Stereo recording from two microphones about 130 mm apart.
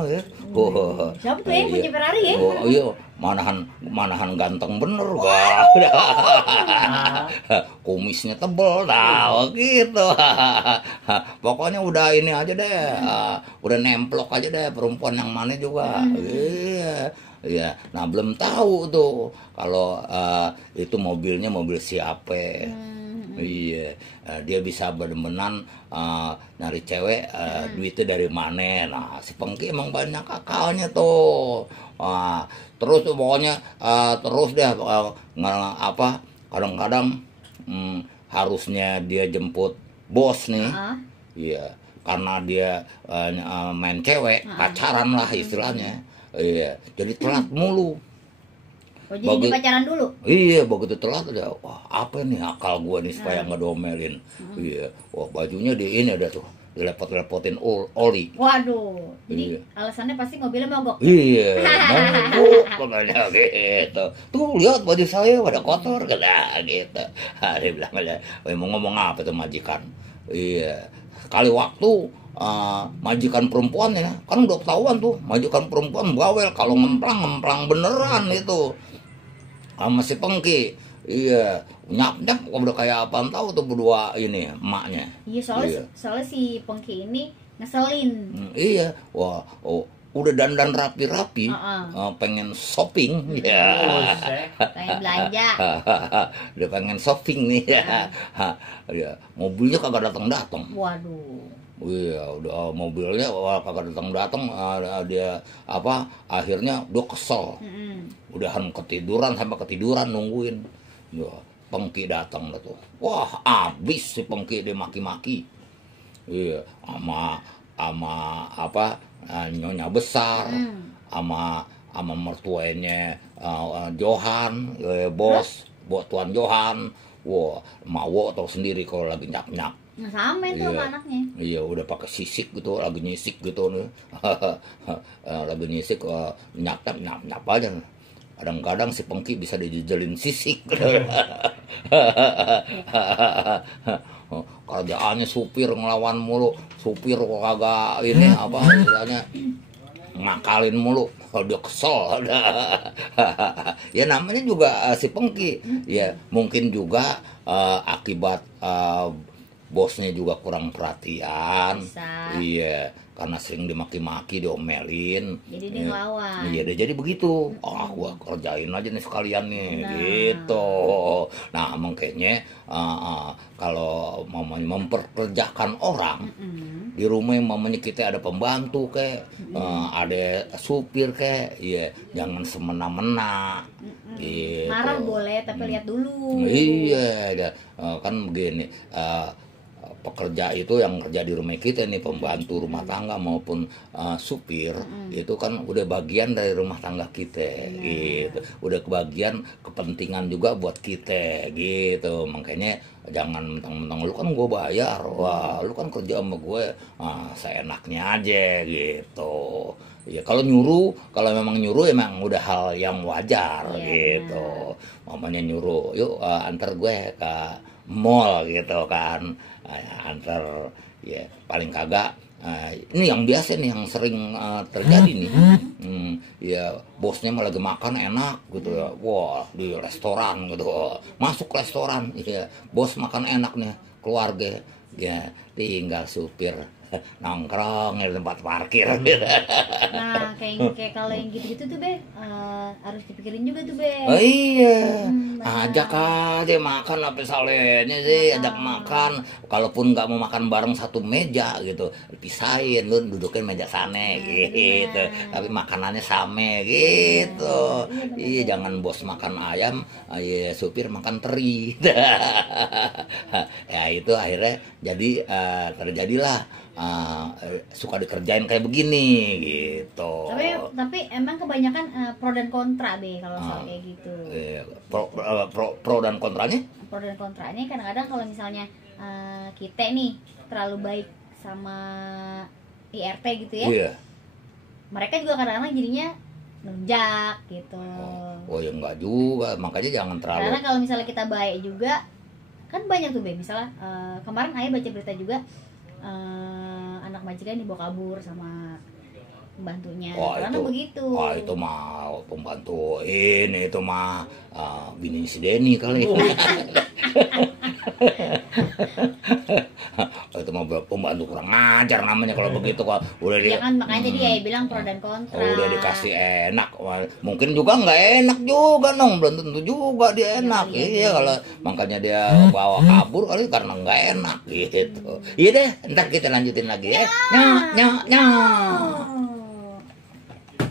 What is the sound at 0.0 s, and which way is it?
Speech, 35° right (ahead or behind).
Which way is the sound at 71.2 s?
40° right (ahead or behind).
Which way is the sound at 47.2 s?
35° right (ahead or behind).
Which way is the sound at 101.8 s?
40° right (ahead or behind).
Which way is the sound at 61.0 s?
35° right (ahead or behind).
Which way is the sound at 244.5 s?
40° right (ahead or behind).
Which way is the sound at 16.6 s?
35° right (ahead or behind).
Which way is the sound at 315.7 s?
40° right (ahead or behind).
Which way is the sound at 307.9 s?
30° right (ahead or behind).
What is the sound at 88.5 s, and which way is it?
Speech, 40° right (ahead or behind).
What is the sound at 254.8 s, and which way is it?
Speech, 40° right (ahead or behind).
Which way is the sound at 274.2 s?
40° right (ahead or behind).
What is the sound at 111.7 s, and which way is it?
Speech, 40° right (ahead or behind).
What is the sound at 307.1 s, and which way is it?
Laughter, 35° right (ahead or behind).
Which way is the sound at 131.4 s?
40° right (ahead or behind).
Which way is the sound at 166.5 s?
40° right (ahead or behind).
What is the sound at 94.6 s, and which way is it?
Speech, 35° right (ahead or behind).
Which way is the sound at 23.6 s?
40° right (ahead or behind).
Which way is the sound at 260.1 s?
35° right (ahead or behind).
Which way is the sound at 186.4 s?
40° right (ahead or behind).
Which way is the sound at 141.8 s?
40° right (ahead or behind).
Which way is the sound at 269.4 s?
40° right (ahead or behind).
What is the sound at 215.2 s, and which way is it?
Speech, 40° right (ahead or behind).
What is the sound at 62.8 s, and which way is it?
Speech, 40° right (ahead or behind).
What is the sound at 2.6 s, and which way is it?
Speech, 35° right (ahead or behind).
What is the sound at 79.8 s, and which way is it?
Speech, 40° right (ahead or behind).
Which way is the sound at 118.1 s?
40° right (ahead or behind).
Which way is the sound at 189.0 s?
40° right (ahead or behind).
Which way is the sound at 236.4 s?
40° right (ahead or behind).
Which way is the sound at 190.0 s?
40° right (ahead or behind).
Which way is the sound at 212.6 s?
35° right (ahead or behind).